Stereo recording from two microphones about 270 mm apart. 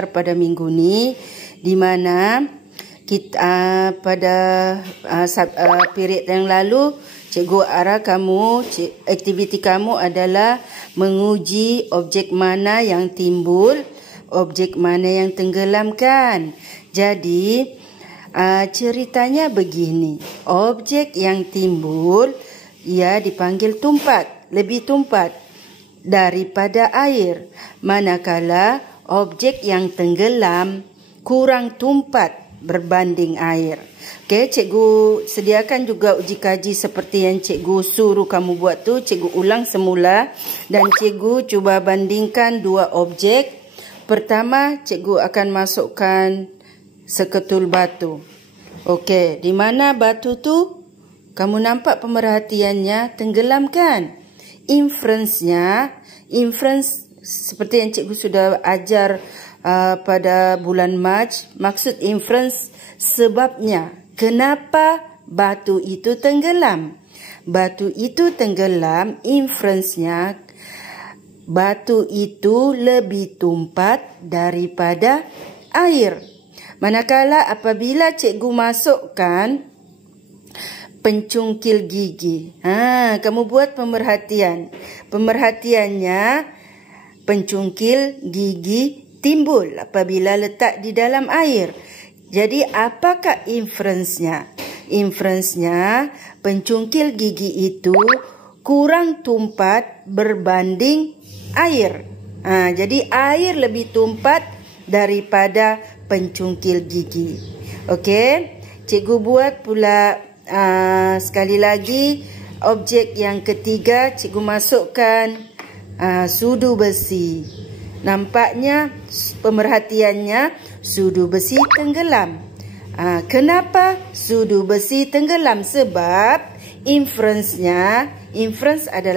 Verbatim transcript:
pada minggu ni, di mana kita uh, pada uh, uh, period yang lalu cikgu arah kamu, cik, aktiviti kamu adalah menguji objek mana yang timbul, objek mana yang tenggelamkan. Jadi uh, ceritanya begini, objek yang timbul ia dipanggil tumpat, lebih tumpat daripada air, manakala objek yang tenggelam kurang tumpat berbanding air. Okey, cikgu sediakan juga uji kaji seperti yang cikgu suruh kamu buat tu. Cikgu ulang semula dan cikgu cuba bandingkan dua objek. Pertama, cikgu akan masukkan seketul batu. Okey, di mana batu tu? Kamu nampak pemerhatiannya tenggelam kan? Inference-nya, inference seperti yang cikgu sudah ajar uh, pada bulan Mac. Maksud inference sebabnya. Kenapa batu itu tenggelam? Batu itu tenggelam, inference-nya batu itu lebih tumpat daripada air. Manakala apabila cikgu masukkan pencungkil gigi. Ha, kamu buat pemerhatian. Pemerhatiannya pencungkil gigi timbul apabila letak di dalam air. Jadi apakah inference-nya? Inference-nya pencungkil gigi itu kurang tumpat berbanding air. Ha, jadi air lebih tumpat daripada pencungkil gigi. Okey, cikgu buat pula uh, sekali lagi objek yang ketiga. Cikgu masukkan uh, sudu besi. Nampaknya pemerhatiannya sudu besi tenggelam. Ha, kenapa sudu besi tenggelam? Sebab inference-nya, inference adalah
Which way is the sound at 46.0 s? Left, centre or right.
Centre.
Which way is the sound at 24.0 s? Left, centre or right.
Right.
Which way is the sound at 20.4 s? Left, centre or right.
Centre.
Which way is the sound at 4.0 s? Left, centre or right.
Right.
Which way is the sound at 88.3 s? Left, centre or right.
Right.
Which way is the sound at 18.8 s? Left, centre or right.
Centre.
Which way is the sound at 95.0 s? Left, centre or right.
Centre.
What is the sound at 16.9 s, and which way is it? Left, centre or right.
A woman's voice, right.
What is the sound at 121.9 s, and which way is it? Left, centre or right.
A woman's voice, centre.